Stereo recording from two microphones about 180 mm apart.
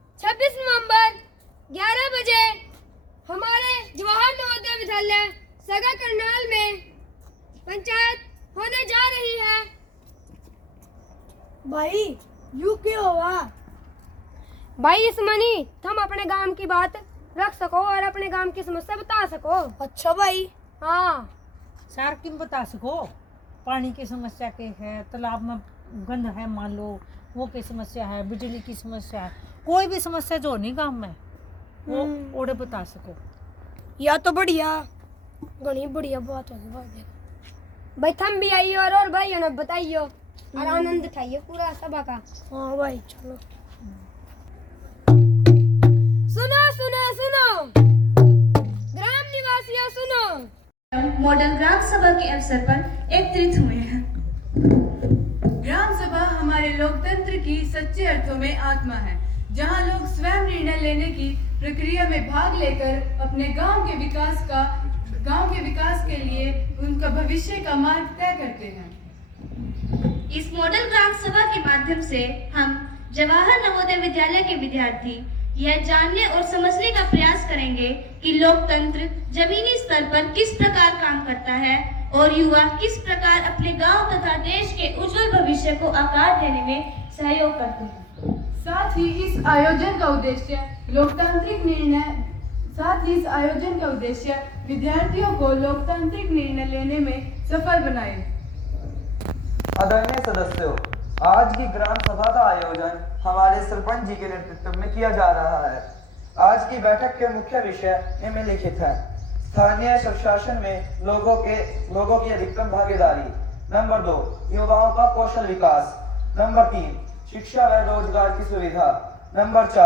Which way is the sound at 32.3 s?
10° left (ahead or behind).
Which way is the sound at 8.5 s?
40° right (ahead or behind).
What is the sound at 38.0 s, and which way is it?
A woman's voice, 15° right (ahead or behind).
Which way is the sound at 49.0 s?
25° right (ahead or behind).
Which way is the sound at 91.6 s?
15° right (ahead or behind).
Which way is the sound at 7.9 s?
50° right (ahead or behind).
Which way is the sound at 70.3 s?
45° right (ahead or behind).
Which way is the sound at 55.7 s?
50° right (ahead or behind).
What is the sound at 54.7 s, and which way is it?
Music, 60° right (ahead or behind).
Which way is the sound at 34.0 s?
Centre (ahead or behind).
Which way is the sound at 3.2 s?
25° right (ahead or behind).